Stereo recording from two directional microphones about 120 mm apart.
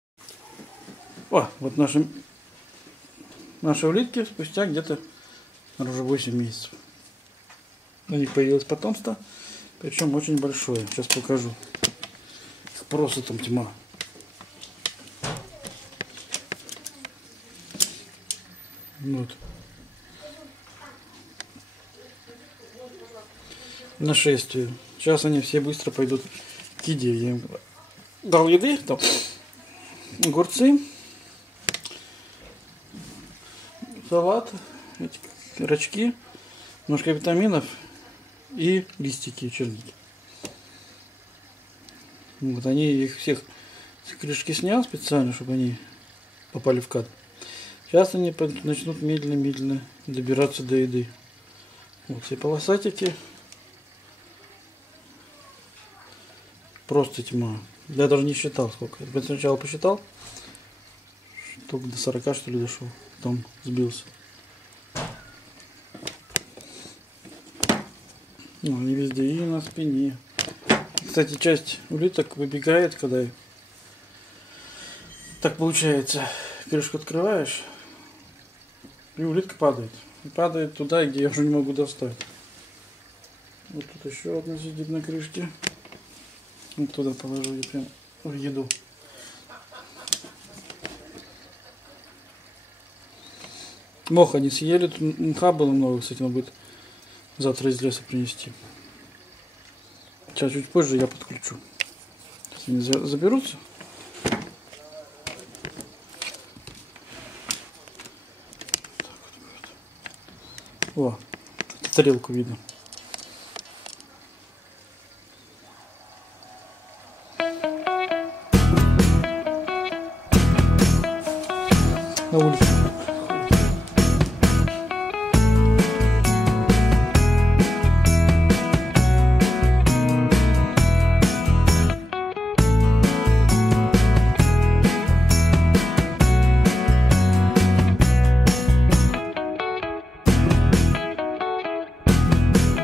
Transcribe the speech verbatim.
О, вот наши, наши улитки спустя где-то уже восемь месяцев. У них появилось потомство, причем очень большое. Сейчас покажу. Спроса там тьма. Вот. Нашествие. Сейчас они все быстро пойдут к еде. Я им дал еды, там огурцы, салат, эти рачки, немножко витаминов и листики черники. Вот они их всех с крышки снял специально, чтобы они попали в кадр. Сейчас они начнут медленно-медленно добираться до еды. Вот все полосатики. Просто тьма. Я даже не считал сколько. Я сначала посчитал. Только до сорока что ли дошел. Потом сбился. Ну, они везде и на спине. Кстати, часть улиток выбегает, когда так получается. Крышку открываешь, и улитка падает. И падает туда, где я уже не могу достать. Вот тут еще одна сидит на крышке. Вот туда положу ее прям в еду. Мох они съели, тут мха было много, кстати, надо будет завтра из леса принести. Сейчас чуть позже я подключу. Сейчас они заберутся. О, тарелку видно. На улице.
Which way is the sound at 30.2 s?
25° left (ahead or behind).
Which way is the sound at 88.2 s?
25° left (ahead or behind).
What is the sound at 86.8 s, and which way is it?
Speech, 35° left (ahead or behind).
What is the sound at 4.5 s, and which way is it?
Speech, 35° left (ahead or behind).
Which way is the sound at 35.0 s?
25° left (ahead or behind).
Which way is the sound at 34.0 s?
15° left (ahead or behind).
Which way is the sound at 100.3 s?
35° left (ahead or behind).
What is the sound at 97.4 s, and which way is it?
Speech, 35° left (ahead or behind).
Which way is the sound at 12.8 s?
40° left (ahead or behind).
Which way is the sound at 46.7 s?
40° left (ahead or behind).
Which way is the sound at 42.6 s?
35° left (ahead or behind).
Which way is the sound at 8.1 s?
20° left (ahead or behind).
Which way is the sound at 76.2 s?
20° left (ahead or behind).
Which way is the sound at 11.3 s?
30° left (ahead or behind).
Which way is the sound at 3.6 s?
15° left (ahead or behind).